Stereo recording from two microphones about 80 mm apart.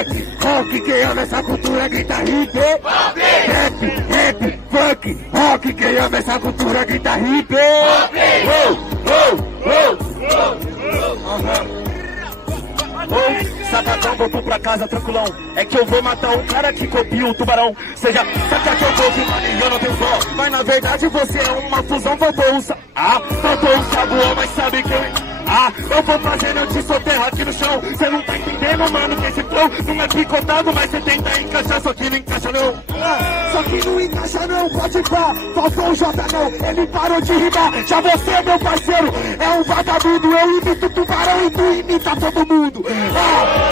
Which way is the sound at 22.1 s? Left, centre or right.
Right.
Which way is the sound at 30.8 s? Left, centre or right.
Right.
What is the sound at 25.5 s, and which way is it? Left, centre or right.
Speech, left.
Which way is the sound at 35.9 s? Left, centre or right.
Right.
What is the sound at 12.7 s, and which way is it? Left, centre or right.
Music, right.